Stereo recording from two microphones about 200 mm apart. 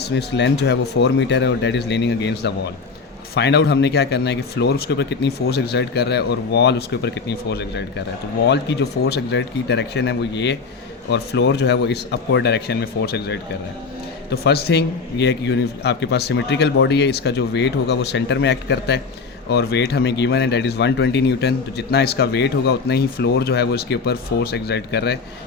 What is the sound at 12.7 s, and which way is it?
Speech, 55° left (ahead or behind).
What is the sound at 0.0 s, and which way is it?
Speech, 55° left (ahead or behind).